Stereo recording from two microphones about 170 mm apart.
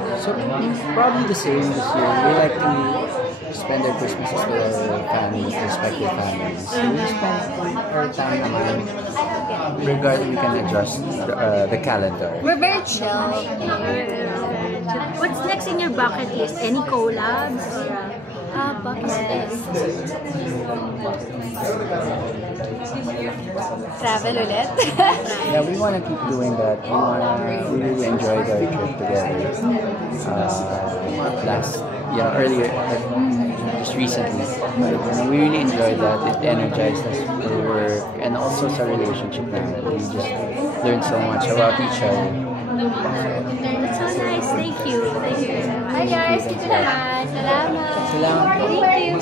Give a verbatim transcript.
So probably the same this year. We like to spend our Christmases with our families, respective families. So we spend our time naman. Regardless, we can adjust the, uh, the calendar. We're very chill. What's next in your bucket list? Any collabs? Or, uh, ah, bucket list. Travel ulit. Yeah, we want to keep doing that. We want to really enjoy our trip together. Uh, last, you know, earlier, uh, just recently, but, you know, we really enjoyed that. It energized us for work, and also it's a relationship now. We just learned so much about each other. That's so nice. Thank you. Thank you. Hi guys, kita naman. Salamat. Salamat. Thank you.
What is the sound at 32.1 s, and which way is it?
A woman's voice, 10° left (ahead or behind).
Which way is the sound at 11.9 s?
15° left (ahead or behind).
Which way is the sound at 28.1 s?
10° left (ahead or behind).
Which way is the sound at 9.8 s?
10° left (ahead or behind).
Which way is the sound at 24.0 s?
10° left (ahead or behind).